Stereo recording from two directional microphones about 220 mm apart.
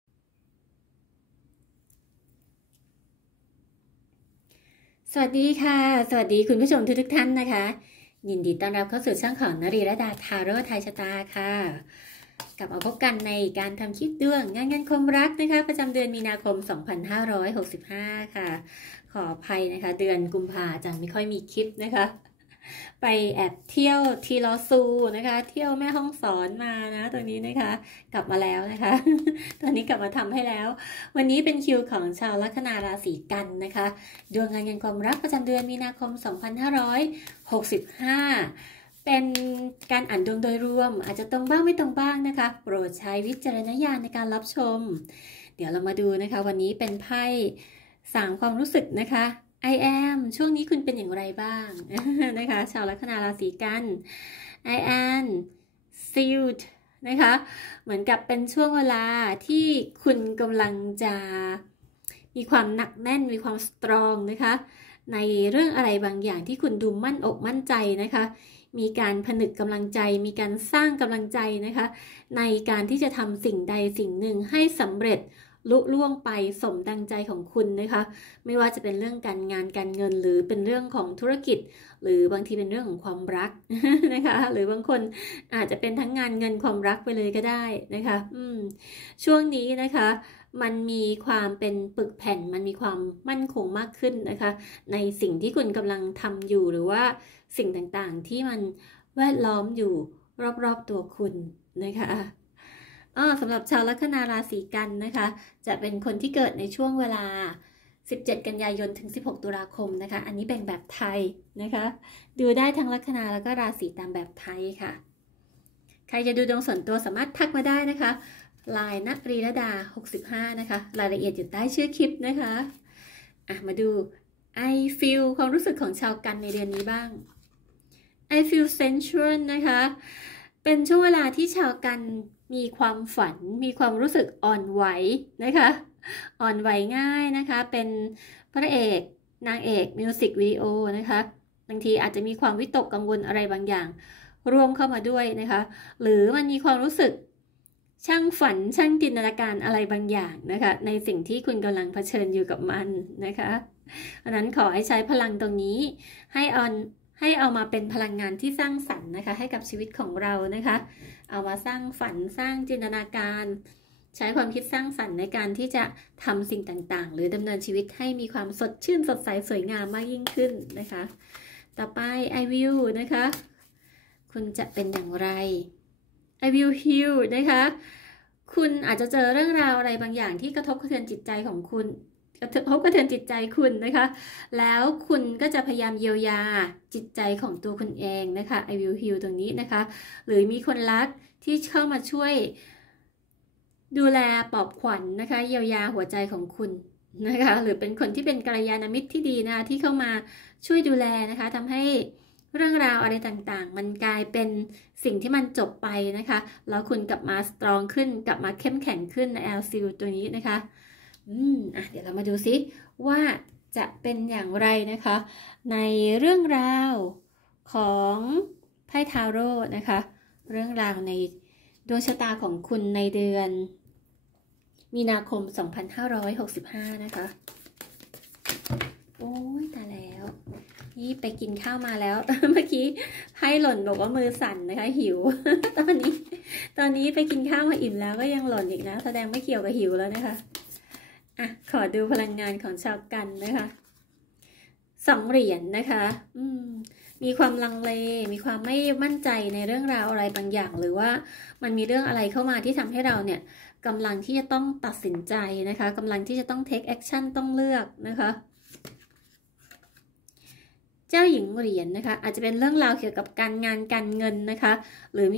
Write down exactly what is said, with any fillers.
สวัสดีค่ะสวัสดีคุณผู้ชมทุกทุกท่านนะคะยินดีต้อนรับเข้าสู่ช่องของนรีรัตดาทาโร่ไทยชะตาค่ะกลับมาพบกันในการทำคลิปดวงงานงานความรักนะคะประจำเดือนมีนาคมสองพันห้าร้อยหกสิบห้าค่ะขออภัยนะคะเดือนกุมภาจังไม่ค่อยมีคลิปนะคะไปแอบเที่ยวทีลอซูนะคะเที่ยวแม่ฮ่องสอนมานะตอนนี้นะคะกลับมาแล้วนะคะตอนนี้กลับมาทำให้แล้ววันนี้เป็นคิวของชาวลัคนาราศีกันนะคะดวงงานงานความรักประจำเดือนมีนาคมสองพันห้าร้อยหกสิบห้าเป็นการอ่านดวงโดยรวมอาจจะตรงบ้างไม่ตรงบ้างนะคะโปรดใช้วิจารณญาณในการรับชมเดี๋ยวเรามาดูนะคะวันนี้เป็นไพ่สามความรู้สึกนะคะ I am ช่วงนี้คุณเป็นอย่างไรบ้างนะคะชาวลัคนาราศีกัน I am sealed นะคะเหมือนกับเป็นช่วงเวลาที่คุณกำลังจะมีความหนักแน่นมีความสตรองนะคะในเรื่องอะไรบางอย่างที่คุณดูมั่นอกมั่นใจนะคะมีการผนึกกำลังใจมีการสร้างกำลังใจนะคะในการที่จะทำสิ่งใดสิ่งหนึ่งให้สำเร็จลุล่วงไปสมดังใจของคุณนะคะไม่ว่าจะเป็นเรื่องการงานการเงินหรือเป็นเรื่องของธุรกิจหรือบางทีเป็นเรื่องของความรักนะคะหรือบางคนอาจจะเป็นทั้งงานเงินความรักไปเลยก็ได้นะคะอืมช่วงนี้นะคะมันมีความเป็นปึกแผ่นมันมีความมั่นคงมากขึ้นนะคะในสิ่งที่คุณกำลังทำอยู่หรือว่าสิ่งต่างๆที่มันแวดล้อมอยู่รอบๆตัวคุณนะคะอ๋อสำหรับชาวลัคนาราศีกันนะคะจะเป็นคนที่เกิดในช่วงเวลาสิบเจ็ดกันยายนถึงสิบหกตุลาคมนะคะอันนี้แบ่งแบบไทยนะคะดูได้ทั้งลัคนาแล้วก็ราศีตามแบบไทยค่ะใครจะดูดวงส่วนตัวสามารถทักมาได้นะคะไลน์ณรีรัตดาหกสิบห้านะคะรายละเอียดอยู่ใต้ชื่อคลิปนะคะอ่ะมาดู I feel ความรู้สึกของชาวกันในเดือนนี้บ้าง I feel sensual นะคะเป็นช่วงเวลาที่ชาวกันมีความฝันมีความรู้สึกอ่อนไหวนะคะอ่อนไหวง่ายนะคะเป็นพระเอกนางเอกมิวสิกวิดีโอนะคะบางทีอาจจะมีความวิตกกังวลอะไรบางอย่างร่วมเข้ามาด้วยนะคะหรือมันมีความรู้สึกช่างฝันช่างจินตนาการอะไรบางอย่างนะคะในสิ่งที่คุณกำลังเผชิญอยู่กับมันนะคะเพราะนั้นขอให้ใช้พลังตรงนี้ให้เอาให้เอามาเป็นพลังงานที่สร้างสรรค์นะคะให้กับชีวิตของเรานะคะเอามาสร้างฝันสร้างจินตนาการใช้ความคิดสร้างสรรค์ในการที่จะทำสิ่งต่างๆหรือดำเนินชีวิตให้มีความสดชื่นสดใสสวยงามมากยิ่งขึ้นนะคะต่อไป I will นะคะคุณจะเป็นอย่างไร I will heal นะคะคุณอาจจะเจอเรื่องราวอะไรบางอย่างที่กระทบกระเทือนจิตใจของคุณกระทบกระเทือนจิตใจคุณนะคะแล้วคุณก็จะพยายามเยียวยาจิตใจของตัวคุณเองนะคะ I will heal ตรงนี้นะคะหรือมีคนรักที่เข้ามาช่วยดูแลปลอบขวัญ นะคะเยียวยาหัวใจของคุณนะคะหรือเป็นคนที่เป็นกัลยาณมิตรที่ดีนะคะที่เข้ามาช่วยดูแลนะคะทำให้เรื่องราวอะไรต่างๆมันกลายเป็นสิ่งที่มันจบไปนะคะแล้วคุณกลับมาสตรองขึ้นกลับมาเข้มแข็งขึ้นใน แอล ซี ตัวนี้นะคะอืมอ่ะเดี๋ยวเรามาดูซิว่าจะเป็นอย่างไรนะคะในเรื่องราวของไพ่ทาโร่นะคะเรื่องราวในดวงชะตาของคุณในเดือนมีนาคมสองพันห้าร้อยหกสิบห้านะคะโอ้ยตายแล้วนี่ไปกินข้าวมาแล้วเมื่อกี้ไพ่หล่นบอกว่ามือสั่นนะคะหิวตอนนี้ตอนนี้ไปกินข้าวมาอิ่มแล้วก็ยังหล่นอีกนะแสดงไม่เกี่ยวกับหิวแล้วนะคะอ่ะขอดูพลังงานของชาวกันนะคะสองเหรียญ นะคะอืมมีความลังเลมีความไม่มั่นใจในเรื่องราวอะไรบางอย่างหรือว่ามันมีเรื่องอะไรเข้ามาที่ทำให้เราเนี่ยกำลังที่จะต้องตัดสินใจนะคะกำลังที่จะต้อง take action ต้องเลือกนะคะเจ้าหญิงเหรียญ นะคะอาจจะเป็นเรื่องราวเกี่ยวกับการงานการเงินนะคะหรือ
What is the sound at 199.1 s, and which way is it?
Speech, 45° left (ahead or behind).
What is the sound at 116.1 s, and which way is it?
A woman's voice, 45° left (ahead or behind).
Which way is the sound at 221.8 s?
40° left (ahead or behind).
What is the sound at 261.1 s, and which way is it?
A woman's voice, 45° left (ahead or behind).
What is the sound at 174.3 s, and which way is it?
A woman's voice, 45° left (ahead or behind).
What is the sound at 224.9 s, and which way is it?
Speech, 25° left (ahead or behind).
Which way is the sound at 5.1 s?
40° left (ahead or behind).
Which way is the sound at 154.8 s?
50° left (ahead or behind).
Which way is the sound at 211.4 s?
35° left (ahead or behind).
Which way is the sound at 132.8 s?
50° left (ahead or behind).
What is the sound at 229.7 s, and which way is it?
Speech, 40° left (ahead or behind).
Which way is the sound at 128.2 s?
45° left (ahead or behind).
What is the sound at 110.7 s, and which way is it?
A woman's voice, 35° left (ahead or behind).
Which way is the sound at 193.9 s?
45° left (ahead or behind).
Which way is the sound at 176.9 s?
45° left (ahead or behind).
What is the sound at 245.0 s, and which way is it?
A woman's voice, 40° left (ahead or behind).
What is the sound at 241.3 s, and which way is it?
Speech, 40° left (ahead or behind).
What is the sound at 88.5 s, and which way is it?
A woman's voice, 50° left (ahead or behind).